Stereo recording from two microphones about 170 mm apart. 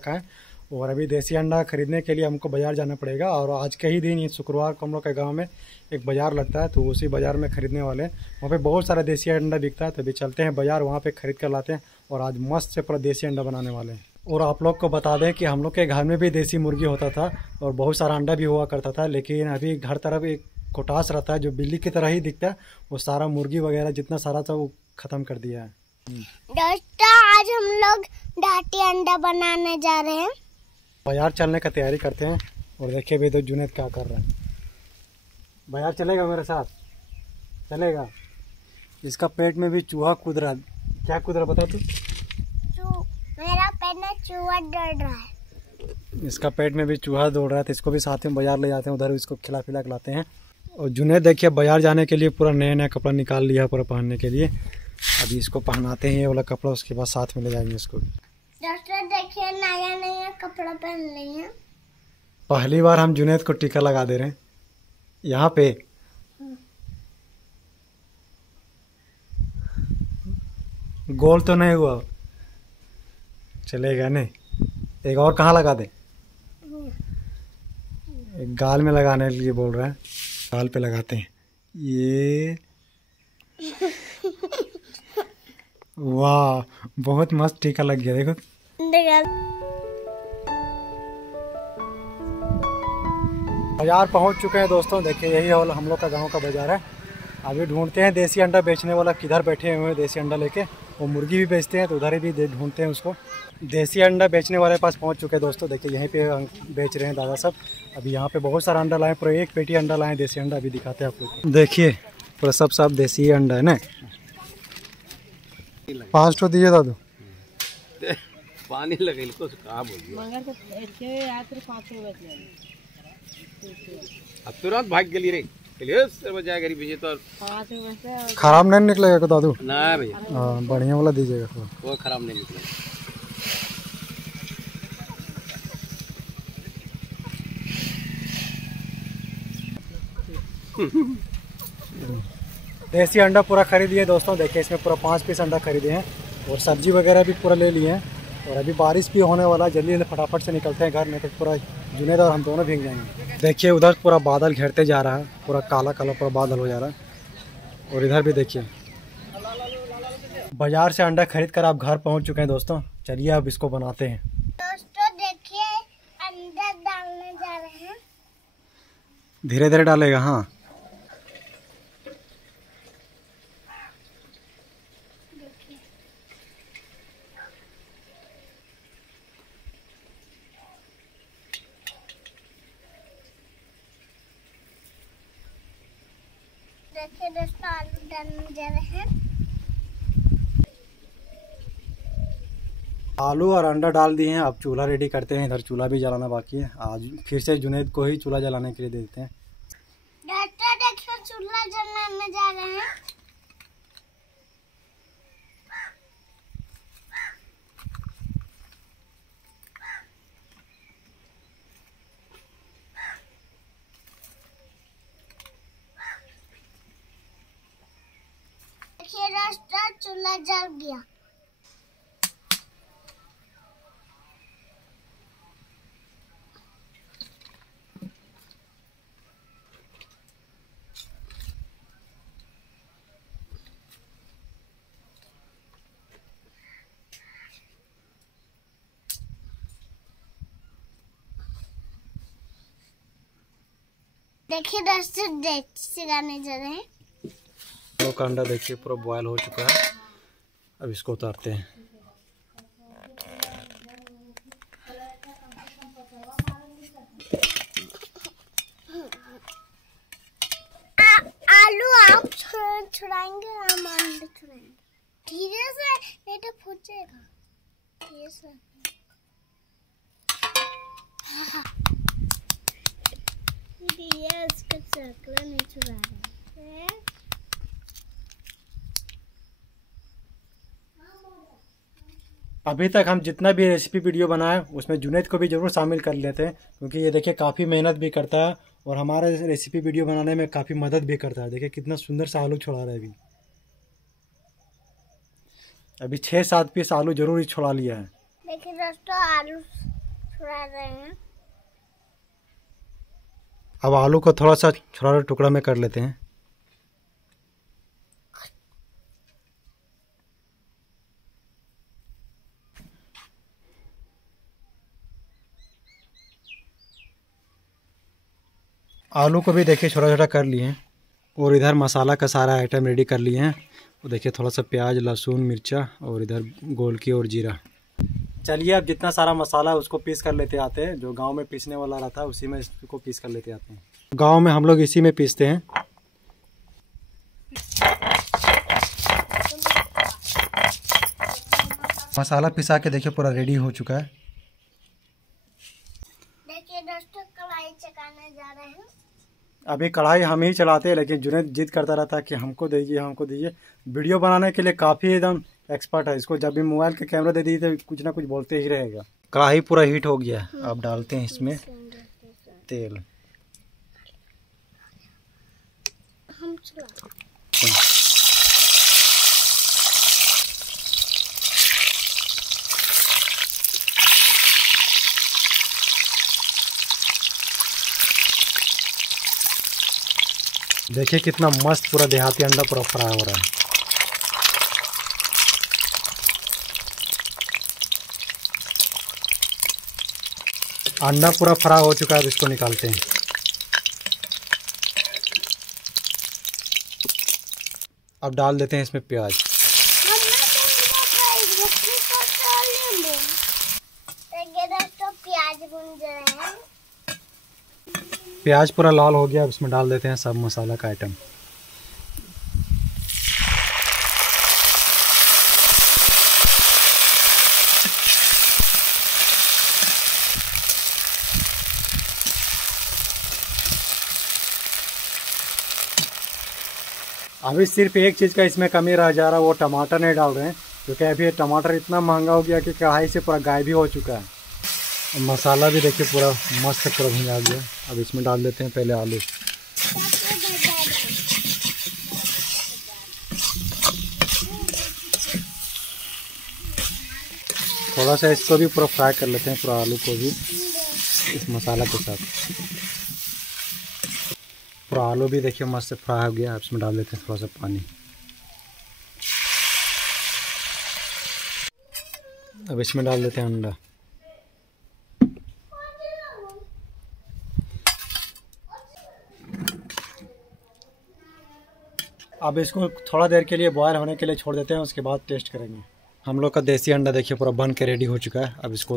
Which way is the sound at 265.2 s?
50° left (ahead or behind).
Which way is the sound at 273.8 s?
20° left (ahead or behind).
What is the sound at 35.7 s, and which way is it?
Speech, 20° left (ahead or behind).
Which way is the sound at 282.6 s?
10° left (ahead or behind).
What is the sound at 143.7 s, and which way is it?
Speech, 10° left (ahead or behind).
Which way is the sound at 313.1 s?
10° left (ahead or behind).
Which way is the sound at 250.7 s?
5° right (ahead or behind).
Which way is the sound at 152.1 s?
25° left (ahead or behind).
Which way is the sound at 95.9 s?
15° left (ahead or behind).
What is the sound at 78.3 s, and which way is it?
Speech, 10° right (ahead or behind).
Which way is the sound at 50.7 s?
Centre (ahead or behind).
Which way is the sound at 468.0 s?
20° left (ahead or behind).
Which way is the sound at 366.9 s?
5° left (ahead or behind).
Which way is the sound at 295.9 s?
10° left (ahead or behind).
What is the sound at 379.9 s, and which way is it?
Frying, 10° left (ahead or behind).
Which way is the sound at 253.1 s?
30° right (ahead or behind).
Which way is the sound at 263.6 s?
5° left (ahead or behind).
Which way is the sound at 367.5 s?
Centre (ahead or behind).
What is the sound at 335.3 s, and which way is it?
Speech, 5° left (ahead or behind).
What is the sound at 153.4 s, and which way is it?
Speech, centre (ahead or behind).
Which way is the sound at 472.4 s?
10° left (ahead or behind).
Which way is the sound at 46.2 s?
Centre (ahead or behind).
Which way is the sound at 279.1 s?
30° right (ahead or behind).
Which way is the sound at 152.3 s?
15° left (ahead or behind).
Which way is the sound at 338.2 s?
15° left (ahead or behind).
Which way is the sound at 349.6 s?
15° left (ahead or behind).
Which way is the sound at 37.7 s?
20° left (ahead or behind).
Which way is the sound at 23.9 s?
5° left (ahead or behind).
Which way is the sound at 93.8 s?
5° left (ahead or behind).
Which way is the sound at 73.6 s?
Centre (ahead or behind).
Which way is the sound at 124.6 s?
5° left (ahead or behind).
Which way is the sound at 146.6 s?
35° left (ahead or behind).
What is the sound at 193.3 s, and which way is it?
Speech, 15° left (ahead or behind).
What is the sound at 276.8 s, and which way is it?
Clapping, 20° left (ahead or behind).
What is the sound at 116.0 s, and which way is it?
Speech, centre (ahead or behind).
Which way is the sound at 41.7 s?
50° left (ahead or behind).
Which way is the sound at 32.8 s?
40° left (ahead or behind).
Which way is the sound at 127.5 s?
40° right (ahead or behind).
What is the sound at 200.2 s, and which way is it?
Child singing, 15° left (ahead or behind).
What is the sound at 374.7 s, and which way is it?
Water, 5° right (ahead or behind).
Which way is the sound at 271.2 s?
35° left (ahead or behind).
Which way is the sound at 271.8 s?
15° left (ahead or behind).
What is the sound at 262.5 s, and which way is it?
Child singing, 15° left (ahead or behind).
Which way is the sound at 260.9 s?
55° left (ahead or behind).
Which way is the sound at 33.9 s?
20° left (ahead or behind).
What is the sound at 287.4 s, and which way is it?
Speech, 30° left (ahead or behind).